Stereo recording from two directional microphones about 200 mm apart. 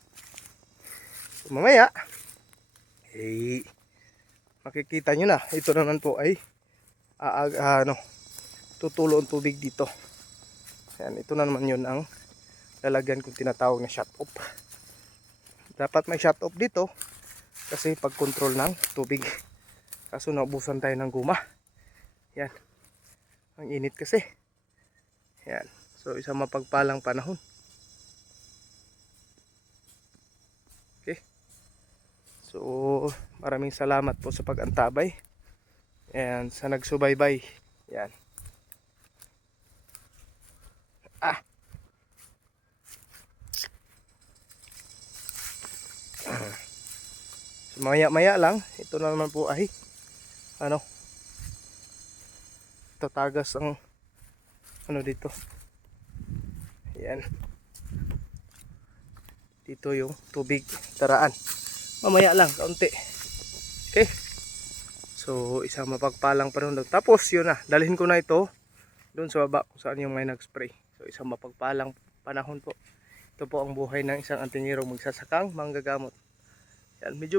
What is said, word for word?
Mamaya, eh, makikita nyo na. Ito naman po ay uh, uh, ano, tutulo ang tubig dito. Ayan, ito na naman yun ang lalagyan kong tinatawag na shut off. Dapat may shut off dito kasi pag-control ng tubig. Kaso naubusan tayo ng guma. Yan. Ang init kasi. Yan. So isang mapagpalang panahon. Okay. So maraming salamat po sa pag-antabay. And sa nagsubaybay. Yan. Ah. So maya maya lang. Ito na naman po ay ano, tatagas ang ano dito. Ayan, dito yung tubig taraan. Mamaya lang, kaunti. Okay, so isang mapagpalang panahon. Tapos yun na, dalhin ko na ito doon sa baba kung saan yung may nag-spray. So isang mapagpalang panahon po. Ito po ang buhay ng isang antingero magsasakang manggagamot. Yan, medyo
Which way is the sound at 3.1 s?
10° left (ahead or behind).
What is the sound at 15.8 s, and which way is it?
Speech, 10° left (ahead or behind).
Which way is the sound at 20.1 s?
5° left (ahead or behind).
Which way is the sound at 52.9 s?
10° left (ahead or behind).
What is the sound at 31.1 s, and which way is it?
Speech, centre (ahead or behind).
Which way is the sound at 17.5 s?
Centre (ahead or behind).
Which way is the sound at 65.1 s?
10° left (ahead or behind).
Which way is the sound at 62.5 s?
25° left (ahead or behind).